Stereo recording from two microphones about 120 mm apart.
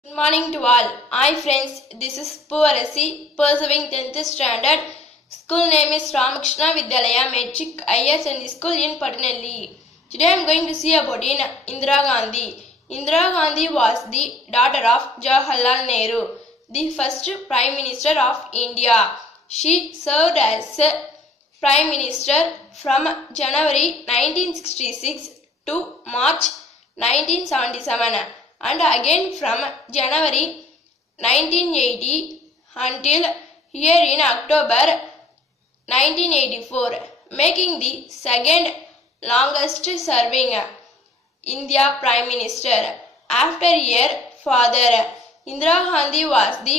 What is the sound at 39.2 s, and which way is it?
A woman's voice, 65° left (ahead or behind).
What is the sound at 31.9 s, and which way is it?
A woman's voice, 65° left (ahead or behind).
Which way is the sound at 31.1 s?
65° left (ahead or behind).